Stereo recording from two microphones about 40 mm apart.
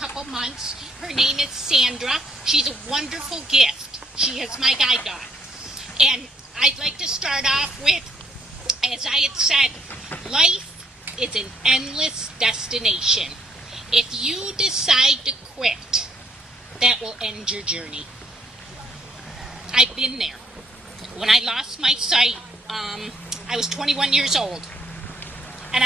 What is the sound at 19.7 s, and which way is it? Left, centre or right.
A woman's voice, centre.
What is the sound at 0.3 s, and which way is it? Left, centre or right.
A woman's voice, centre.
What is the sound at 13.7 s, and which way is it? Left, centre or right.
A woman's voice, centre.